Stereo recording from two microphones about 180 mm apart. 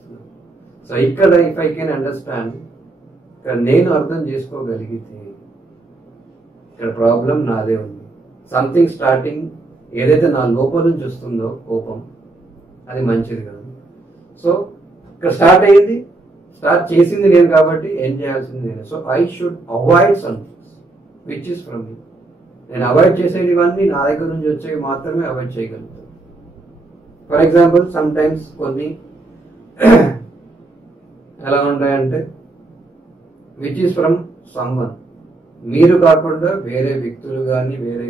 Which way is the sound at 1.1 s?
10° left (ahead or behind).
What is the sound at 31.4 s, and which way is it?
A man's voice, 10° left (ahead or behind).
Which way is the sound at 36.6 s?
10° left (ahead or behind).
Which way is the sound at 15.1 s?
10° left (ahead or behind).